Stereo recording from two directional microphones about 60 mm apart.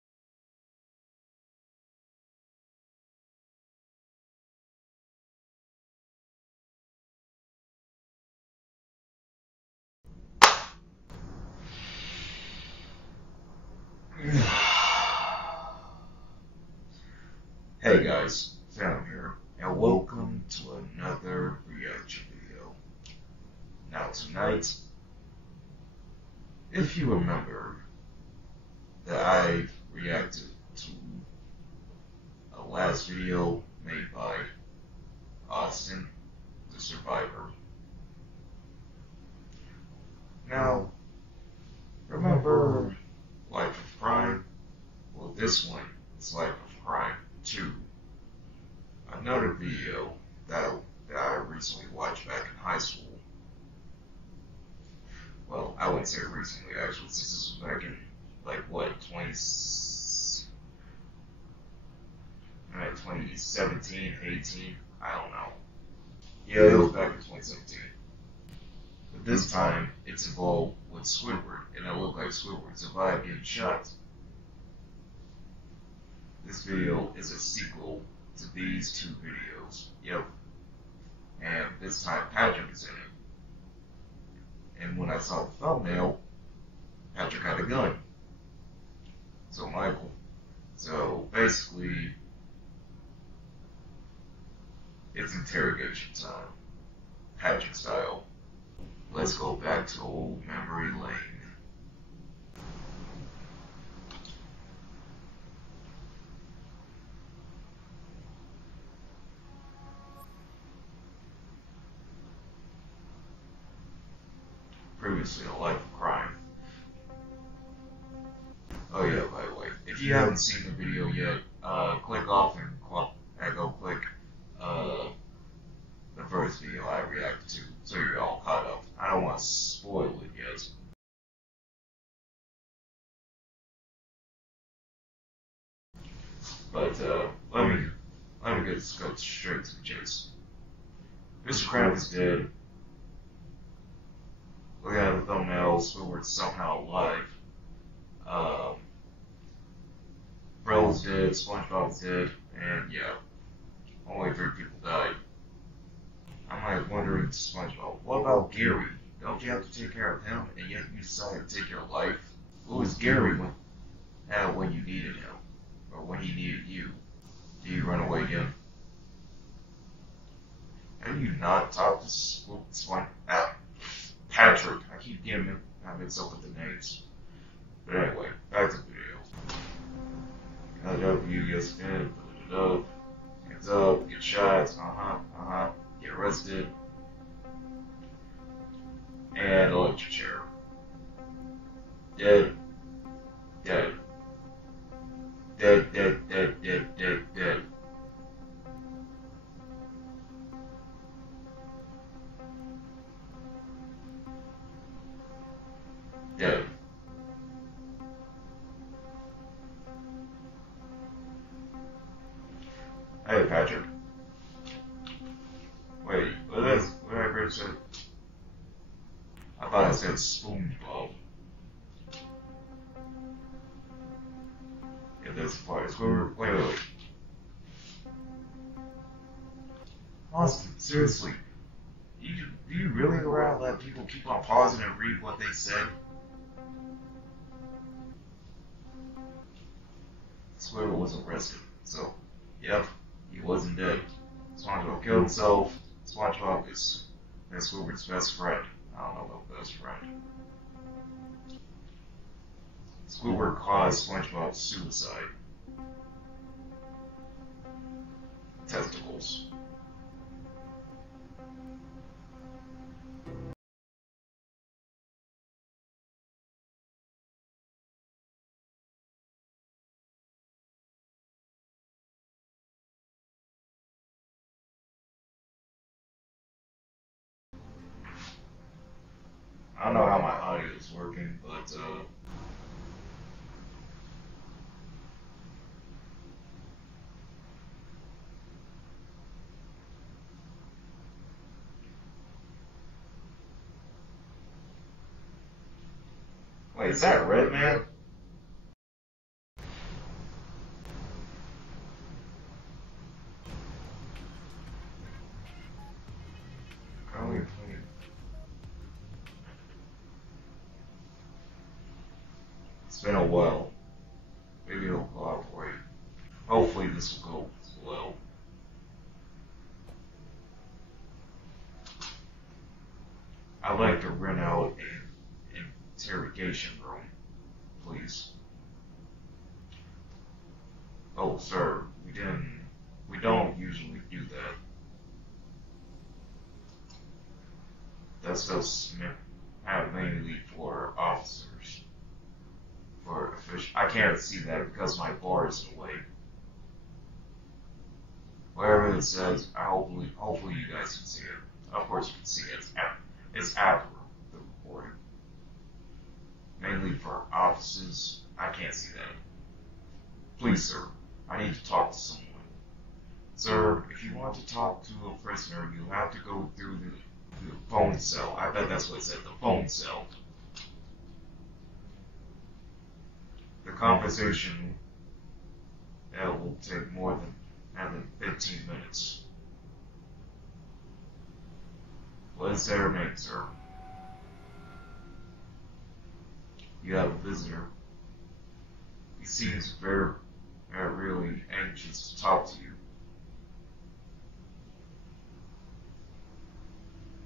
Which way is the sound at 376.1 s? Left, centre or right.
Centre.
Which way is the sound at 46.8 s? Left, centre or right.
Centre.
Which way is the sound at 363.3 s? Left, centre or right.
Centre.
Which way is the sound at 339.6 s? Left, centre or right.
Centre.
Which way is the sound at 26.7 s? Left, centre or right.
Centre.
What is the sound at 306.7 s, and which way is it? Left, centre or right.
Music, centre.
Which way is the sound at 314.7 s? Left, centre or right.
Centre.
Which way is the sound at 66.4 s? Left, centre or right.
Centre.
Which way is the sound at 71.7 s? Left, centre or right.
Centre.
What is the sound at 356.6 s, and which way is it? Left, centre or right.
Speech, centre.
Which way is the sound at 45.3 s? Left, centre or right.
Centre.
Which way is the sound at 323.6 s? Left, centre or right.
Centre.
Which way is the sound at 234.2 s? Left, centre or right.
Centre.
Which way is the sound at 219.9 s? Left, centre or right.
Centre.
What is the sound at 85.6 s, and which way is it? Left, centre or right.
Speech, centre.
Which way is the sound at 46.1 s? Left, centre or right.
Centre.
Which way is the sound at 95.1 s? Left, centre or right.
Centre.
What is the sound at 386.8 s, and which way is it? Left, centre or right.
Speech, centre.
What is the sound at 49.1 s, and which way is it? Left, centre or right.
A man's voice, centre.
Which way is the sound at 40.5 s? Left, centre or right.
Centre.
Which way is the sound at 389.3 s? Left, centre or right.
Centre.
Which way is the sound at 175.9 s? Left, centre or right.
Centre.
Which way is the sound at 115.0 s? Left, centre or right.
Centre.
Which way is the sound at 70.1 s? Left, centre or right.
Centre.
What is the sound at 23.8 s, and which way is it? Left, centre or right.
Speech, centre.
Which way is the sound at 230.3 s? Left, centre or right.
Centre.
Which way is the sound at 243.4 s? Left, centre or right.
Centre.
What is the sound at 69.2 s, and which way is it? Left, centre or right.
Speech, centre.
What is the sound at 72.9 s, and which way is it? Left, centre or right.
Speech, centre.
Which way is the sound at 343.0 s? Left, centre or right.
Centre.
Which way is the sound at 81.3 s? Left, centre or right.
Centre.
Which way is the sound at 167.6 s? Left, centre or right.
Centre.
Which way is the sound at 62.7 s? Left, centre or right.
Centre.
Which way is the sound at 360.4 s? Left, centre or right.
Centre.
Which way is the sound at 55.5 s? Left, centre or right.
Centre.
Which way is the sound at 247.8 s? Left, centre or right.
Centre.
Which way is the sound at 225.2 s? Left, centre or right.
Centre.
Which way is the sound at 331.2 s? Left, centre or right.
Centre.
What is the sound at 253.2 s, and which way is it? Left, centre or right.
Speech, centre.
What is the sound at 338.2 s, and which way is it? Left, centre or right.
Speech, centre.